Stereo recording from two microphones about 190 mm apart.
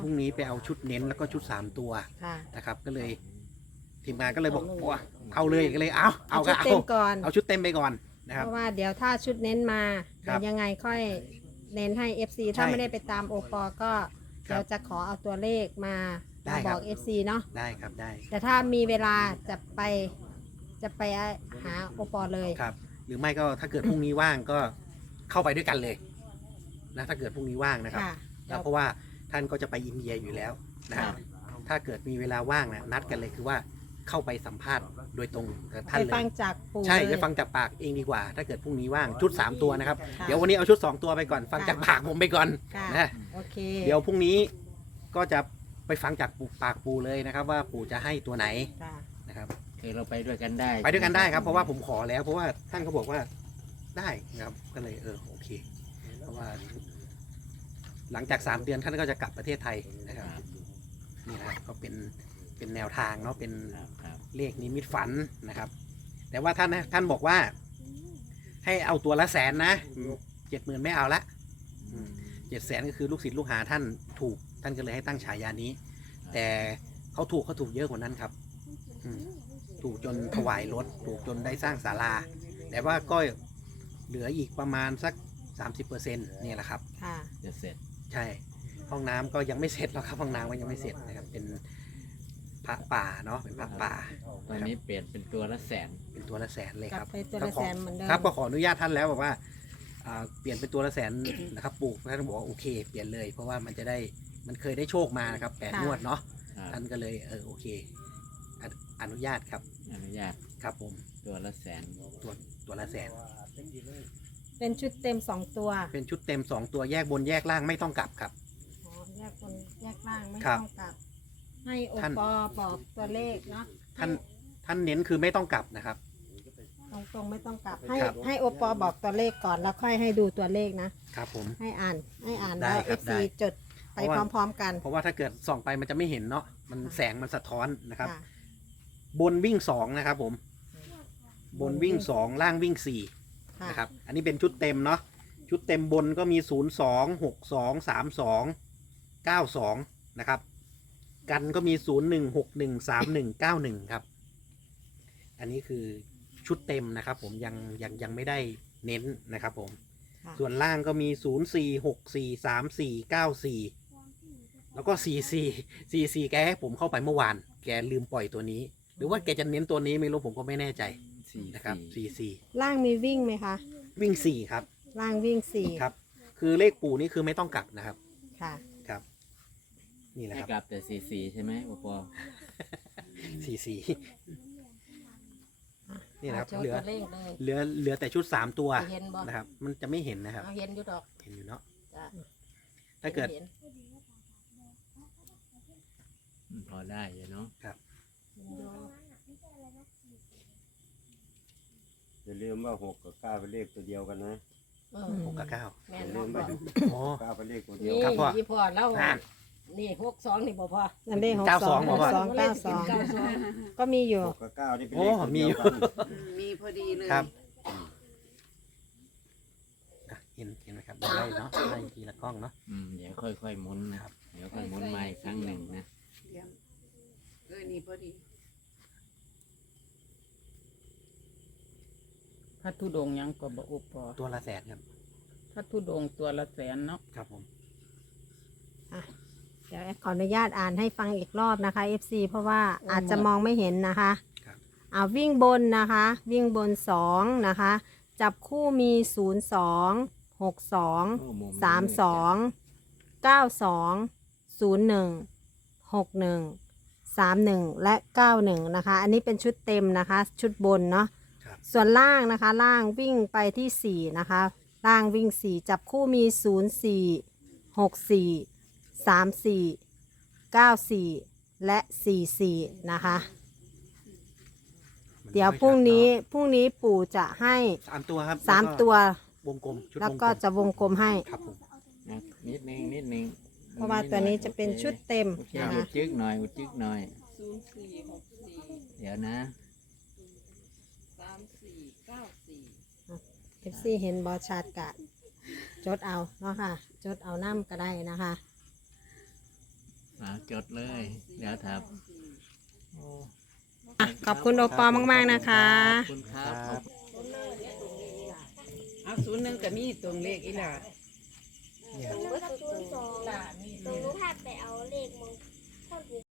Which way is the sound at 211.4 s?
Centre (ahead or behind).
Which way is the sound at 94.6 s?
35° left (ahead or behind).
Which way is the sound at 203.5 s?
45° left (ahead or behind).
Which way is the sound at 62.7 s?
Centre (ahead or behind).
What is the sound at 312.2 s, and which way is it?
Speech, 40° left (ahead or behind).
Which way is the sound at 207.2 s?
45° left (ahead or behind).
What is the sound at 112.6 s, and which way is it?
Speech, centre (ahead or behind).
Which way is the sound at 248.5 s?
10° right (ahead or behind).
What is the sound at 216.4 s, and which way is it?
Speech, 60° left (ahead or behind).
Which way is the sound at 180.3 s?
35° left (ahead or behind).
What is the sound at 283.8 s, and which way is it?
Speech, 10° right (ahead or behind).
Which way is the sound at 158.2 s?
Centre (ahead or behind).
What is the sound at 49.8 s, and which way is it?
Speech, 40° left (ahead or behind).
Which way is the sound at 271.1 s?
15° right (ahead or behind).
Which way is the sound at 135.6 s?
5° left (ahead or behind).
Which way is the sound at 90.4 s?
Centre (ahead or behind).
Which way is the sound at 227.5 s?
65° left (ahead or behind).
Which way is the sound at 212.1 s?
15° right (ahead or behind).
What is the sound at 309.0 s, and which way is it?
Speech, 40° left (ahead or behind).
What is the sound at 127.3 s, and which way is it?
Speech, 20° left (ahead or behind).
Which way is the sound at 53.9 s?
5° left (ahead or behind).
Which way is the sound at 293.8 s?
15° right (ahead or behind).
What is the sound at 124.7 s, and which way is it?
Speech, 5° left (ahead or behind).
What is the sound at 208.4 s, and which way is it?
Speech, 55° left (ahead or behind).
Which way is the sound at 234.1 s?
Centre (ahead or behind).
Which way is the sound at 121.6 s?
50° left (ahead or behind).